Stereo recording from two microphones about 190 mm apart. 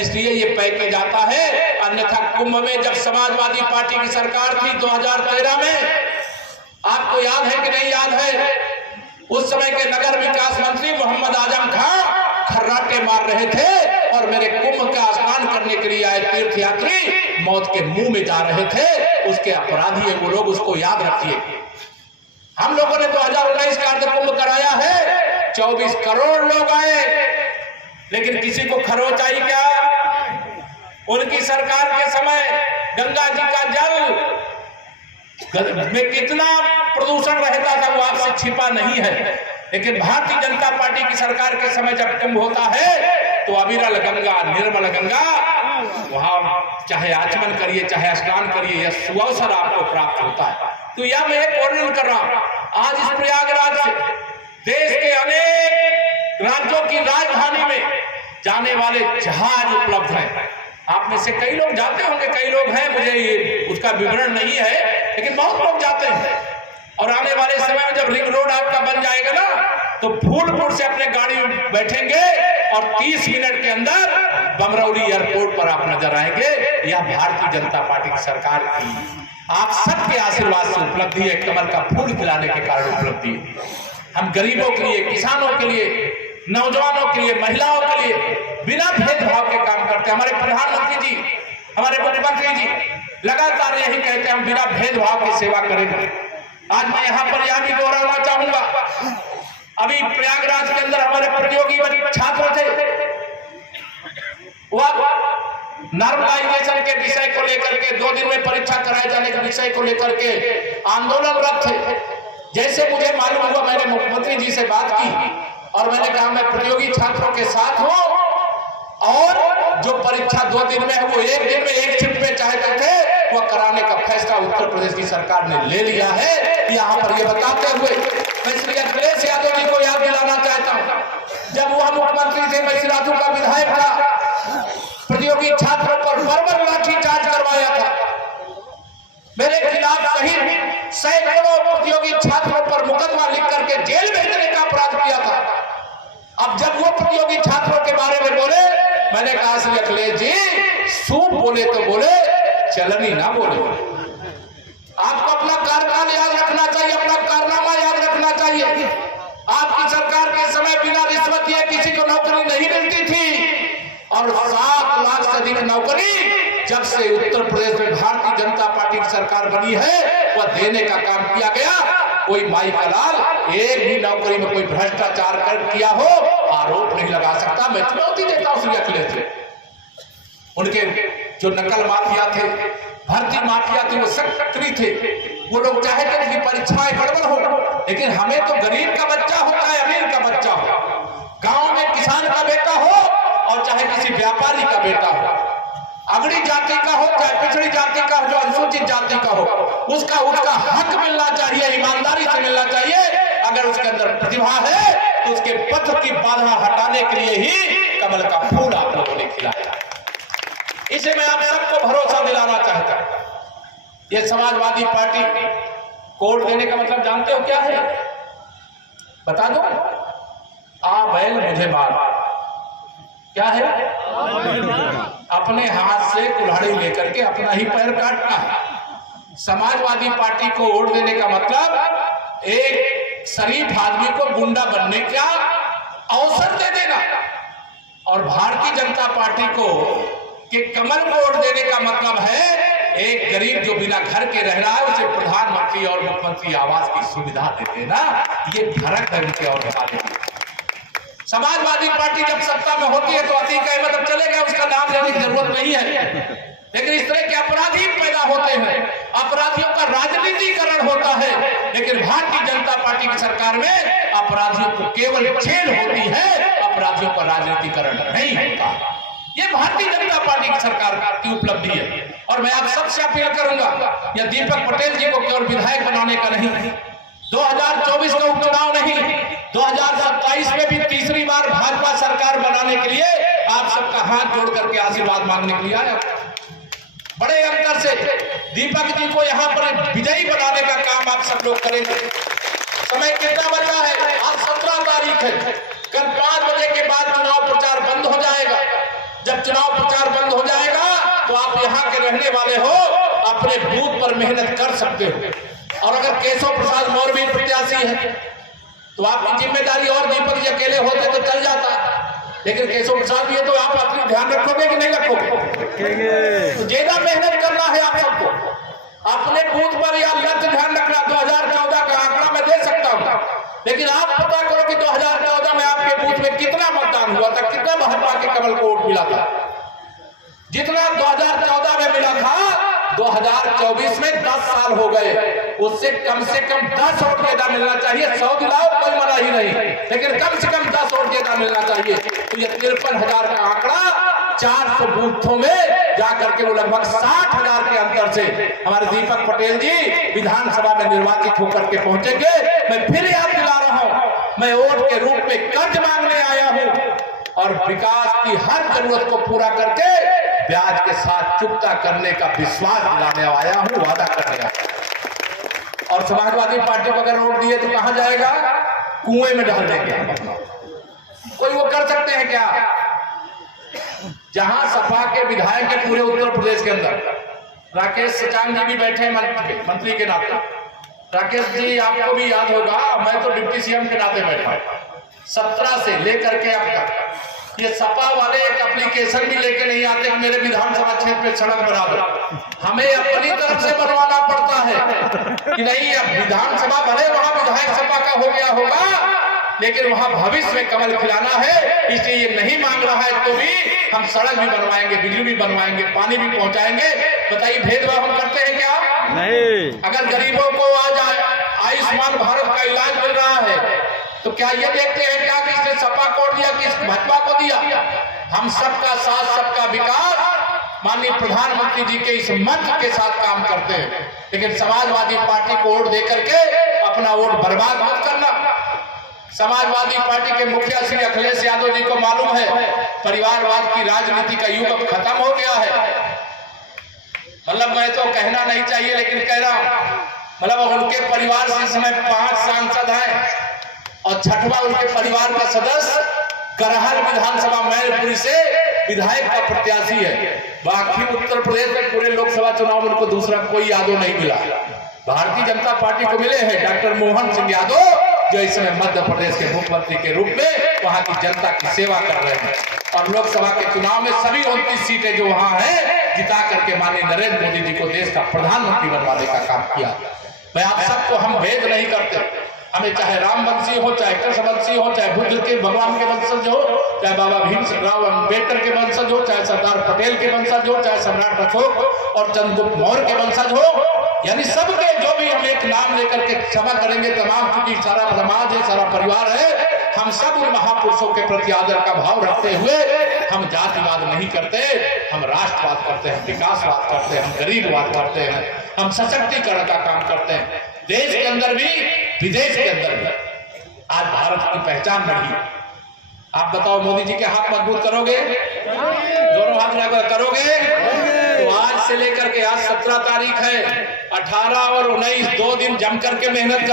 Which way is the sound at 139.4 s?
50° right (ahead or behind).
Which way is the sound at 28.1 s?
90° right.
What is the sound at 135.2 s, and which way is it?
A man's voice, 50° right (ahead or behind).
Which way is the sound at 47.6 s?
90° right.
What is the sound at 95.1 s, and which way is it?
A man's voice, 90° right.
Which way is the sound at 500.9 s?
45° right (ahead or behind).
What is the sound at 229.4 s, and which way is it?
A man's voice, 50° right (ahead or behind).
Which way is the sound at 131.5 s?
50° right (ahead or behind).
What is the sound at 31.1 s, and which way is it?
A man's voice, 90° right.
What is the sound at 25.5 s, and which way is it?
A man's voice, 50° right (ahead or behind).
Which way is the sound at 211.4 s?
40° right (ahead or behind).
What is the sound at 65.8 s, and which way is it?
A man's voice, 90° right.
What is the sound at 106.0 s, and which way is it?
A man's voice, 90° right.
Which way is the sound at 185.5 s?
50° right (ahead or behind).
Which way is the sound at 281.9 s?
45° right (ahead or behind).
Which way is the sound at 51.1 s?
90° right.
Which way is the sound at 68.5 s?
90° right.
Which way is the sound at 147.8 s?
45° right (ahead or behind).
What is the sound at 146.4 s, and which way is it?
Speech, 45° right (ahead or behind).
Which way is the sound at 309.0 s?
50° right (ahead or behind).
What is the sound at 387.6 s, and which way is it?
A man's voice, 50° right (ahead or behind).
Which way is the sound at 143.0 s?
50° right (ahead or behind).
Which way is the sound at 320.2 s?
50° right (ahead or behind).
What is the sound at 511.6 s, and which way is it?
A man's voice, 50° right (ahead or behind).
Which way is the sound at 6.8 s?
50° right (ahead or behind).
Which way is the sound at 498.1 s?
45° right (ahead or behind).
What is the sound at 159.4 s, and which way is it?
A man's voice, 45° right (ahead or behind).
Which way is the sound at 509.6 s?
45° right (ahead or behind).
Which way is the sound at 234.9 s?
50° right (ahead or behind).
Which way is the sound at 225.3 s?
50° right (ahead or behind).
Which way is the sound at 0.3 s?
50° right (ahead or behind).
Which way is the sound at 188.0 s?
50° right (ahead or behind).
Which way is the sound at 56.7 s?
90° right.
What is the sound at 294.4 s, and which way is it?
A man's voice, 45° right (ahead or behind).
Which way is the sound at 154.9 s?
45° right (ahead or behind).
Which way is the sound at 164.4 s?
50° right (ahead or behind).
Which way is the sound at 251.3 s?
50° right (ahead or behind).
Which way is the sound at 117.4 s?
45° right (ahead or behind).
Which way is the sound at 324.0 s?
50° right (ahead or behind).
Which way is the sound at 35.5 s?
90° right.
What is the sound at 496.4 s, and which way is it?
A man's voice, 45° right (ahead or behind).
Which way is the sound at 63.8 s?
90° right.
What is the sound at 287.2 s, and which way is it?
A man's voice, 45° right (ahead or behind).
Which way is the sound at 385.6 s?
50° right (ahead or behind).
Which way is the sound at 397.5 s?
50° right (ahead or behind).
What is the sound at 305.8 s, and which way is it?
A man's voice, 45° right (ahead or behind).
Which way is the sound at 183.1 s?
50° right (ahead or behind).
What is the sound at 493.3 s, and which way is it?
A man's voice, 45° right (ahead or behind).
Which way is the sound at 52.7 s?
90° right.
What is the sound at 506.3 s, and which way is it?
A man's voice, 45° right (ahead or behind).